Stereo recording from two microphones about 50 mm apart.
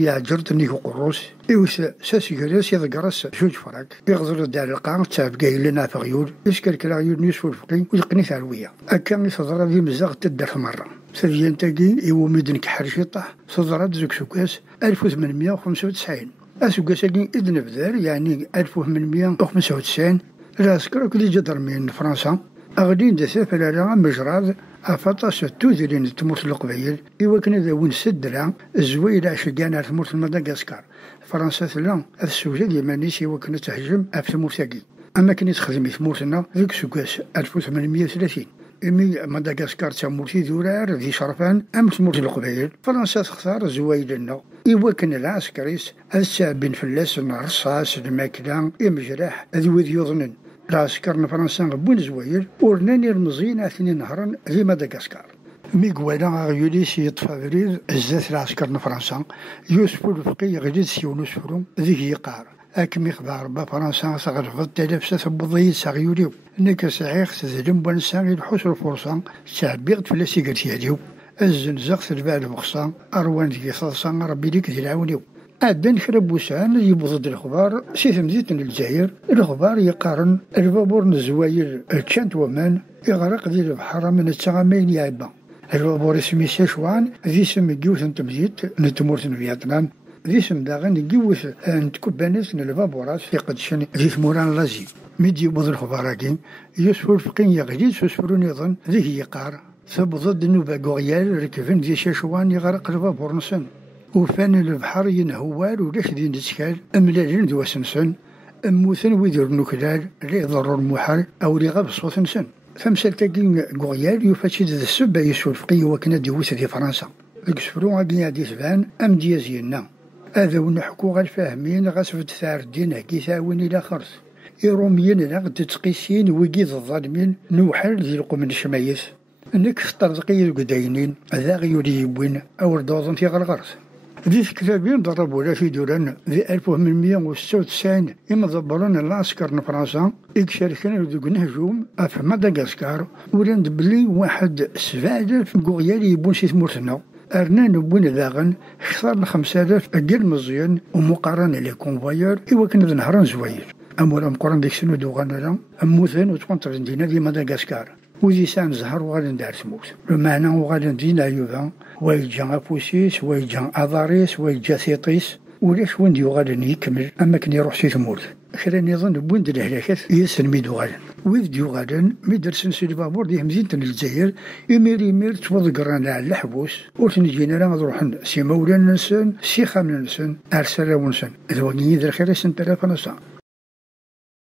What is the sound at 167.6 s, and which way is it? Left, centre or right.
Speech, centre.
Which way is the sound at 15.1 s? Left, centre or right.
Centre.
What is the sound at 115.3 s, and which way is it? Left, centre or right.
Speech, centre.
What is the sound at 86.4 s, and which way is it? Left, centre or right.
Speech, centre.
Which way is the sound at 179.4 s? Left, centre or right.
Right.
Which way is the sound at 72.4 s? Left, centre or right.
Centre.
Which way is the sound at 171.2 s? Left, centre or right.
Centre.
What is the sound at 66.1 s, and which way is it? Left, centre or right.
Speech, centre.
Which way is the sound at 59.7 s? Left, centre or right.
Right.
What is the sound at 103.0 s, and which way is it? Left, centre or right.
Speech, centre.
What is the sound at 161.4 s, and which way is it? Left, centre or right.
Speech, right.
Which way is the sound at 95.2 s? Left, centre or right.
Centre.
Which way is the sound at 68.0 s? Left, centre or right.
Centre.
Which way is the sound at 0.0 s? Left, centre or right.
Centre.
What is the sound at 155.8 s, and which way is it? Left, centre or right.
Speech, centre.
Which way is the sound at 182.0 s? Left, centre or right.
Centre.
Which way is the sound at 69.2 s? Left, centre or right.
Centre.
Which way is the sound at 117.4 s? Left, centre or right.
Centre.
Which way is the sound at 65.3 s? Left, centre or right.
Centre.